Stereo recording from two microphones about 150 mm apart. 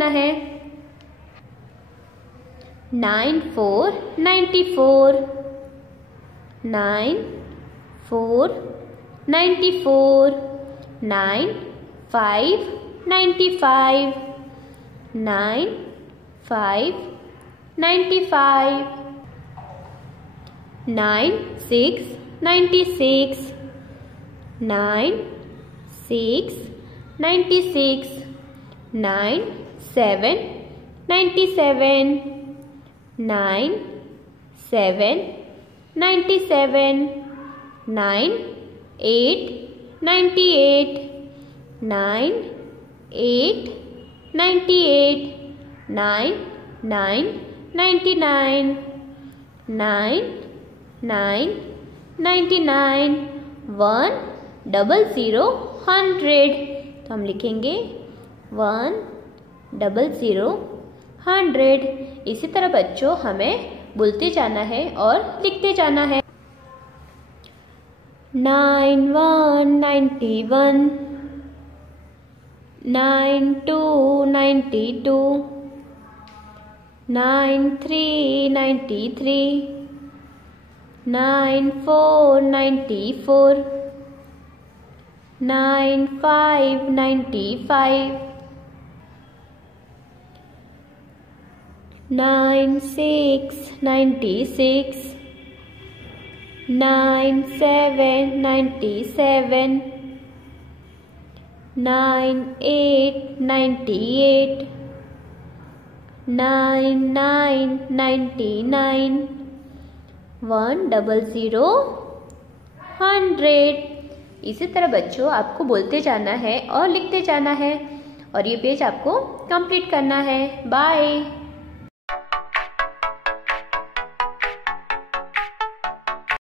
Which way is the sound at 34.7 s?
35° right (ahead or behind).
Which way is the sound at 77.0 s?
35° right (ahead or behind).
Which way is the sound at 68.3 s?
40° right (ahead or behind).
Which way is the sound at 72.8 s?
35° right (ahead or behind).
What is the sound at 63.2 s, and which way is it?
A woman's voice, 30° right (ahead or behind).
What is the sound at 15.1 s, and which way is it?
A woman's voice, 30° right (ahead or behind).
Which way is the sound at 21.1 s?
35° right (ahead or behind).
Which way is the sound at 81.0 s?
35° right (ahead or behind).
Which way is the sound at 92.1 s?
40° right (ahead or behind).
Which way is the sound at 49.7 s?
30° right (ahead or behind).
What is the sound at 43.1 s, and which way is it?
A woman's voice, 35° right (ahead or behind).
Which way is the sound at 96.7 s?
40° right (ahead or behind).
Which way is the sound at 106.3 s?
30° right (ahead or behind).